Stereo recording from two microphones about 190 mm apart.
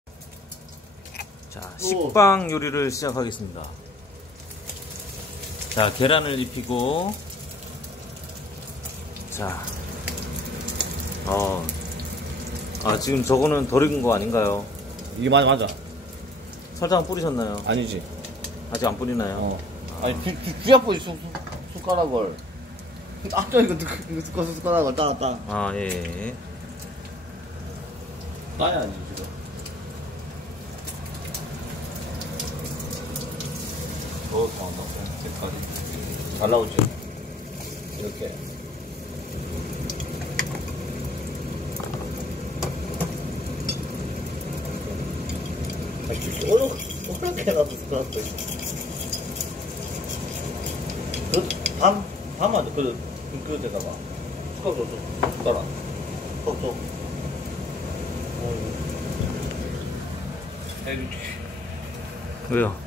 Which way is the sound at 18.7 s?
20° left (ahead or behind).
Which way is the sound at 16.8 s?
20° left (ahead or behind).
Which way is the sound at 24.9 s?
35° right (ahead or behind).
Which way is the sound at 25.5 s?
5° left (ahead or behind).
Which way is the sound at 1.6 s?
15° left (ahead or behind).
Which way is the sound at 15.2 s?
70° right (ahead or behind).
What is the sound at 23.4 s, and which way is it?
Speech, 10° right (ahead or behind).